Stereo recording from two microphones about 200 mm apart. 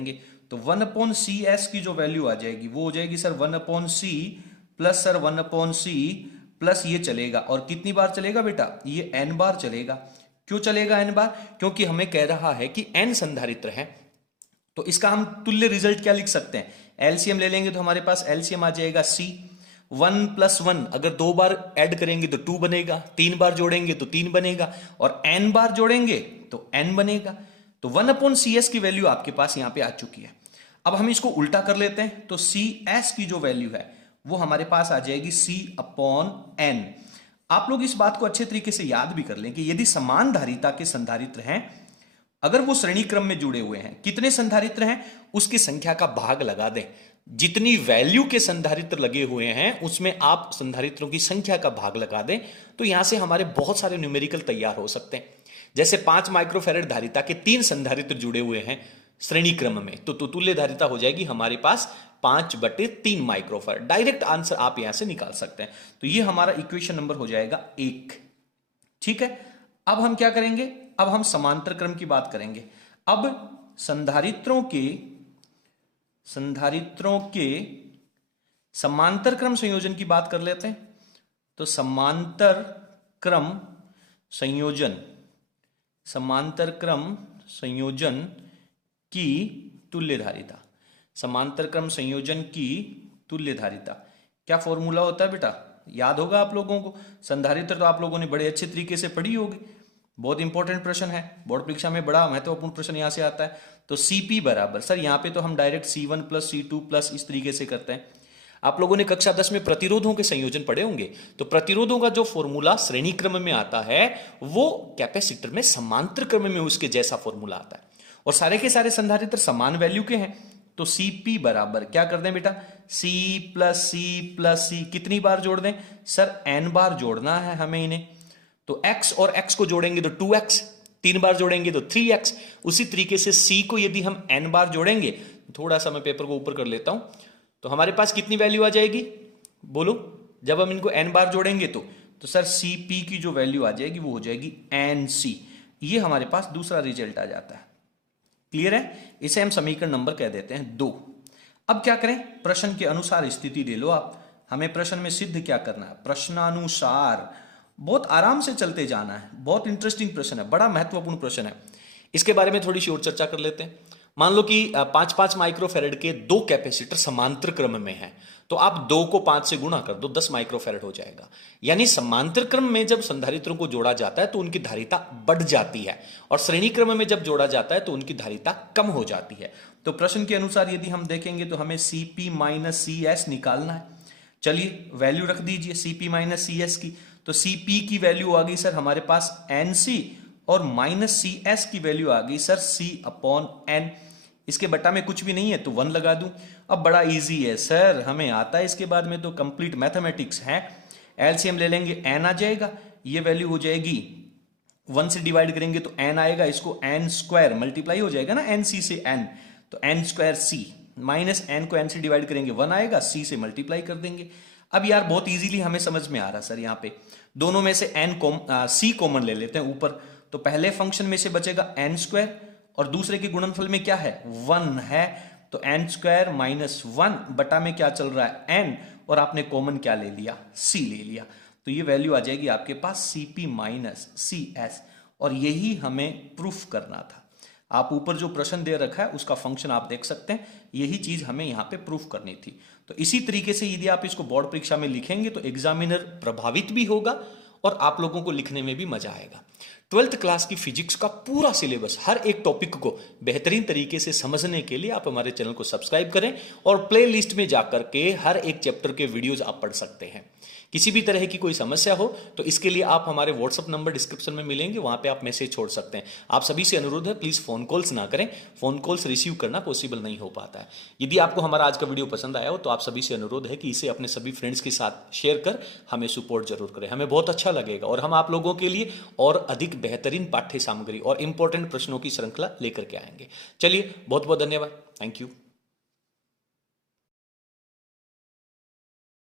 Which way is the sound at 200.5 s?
45° left (ahead or behind).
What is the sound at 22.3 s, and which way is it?
Speech, 50° left (ahead or behind).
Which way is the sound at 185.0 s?
50° left (ahead or behind).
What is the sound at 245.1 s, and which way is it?
Speech, 45° left (ahead or behind).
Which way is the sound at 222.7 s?
45° left (ahead or behind).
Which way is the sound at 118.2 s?
45° left (ahead or behind).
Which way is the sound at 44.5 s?
50° left (ahead or behind).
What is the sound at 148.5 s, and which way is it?
A man's voice, 50° left (ahead or behind).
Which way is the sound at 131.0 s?
40° left (ahead or behind).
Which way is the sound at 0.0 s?
50° left (ahead or behind).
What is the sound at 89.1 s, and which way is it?
Speech, 45° left (ahead or behind).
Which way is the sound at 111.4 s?
40° left (ahead or behind).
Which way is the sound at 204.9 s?
40° left (ahead or behind).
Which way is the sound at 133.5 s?
35° left (ahead or behind).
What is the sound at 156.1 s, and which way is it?
A man's voice, 55° left (ahead or behind).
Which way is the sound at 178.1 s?
40° left (ahead or behind).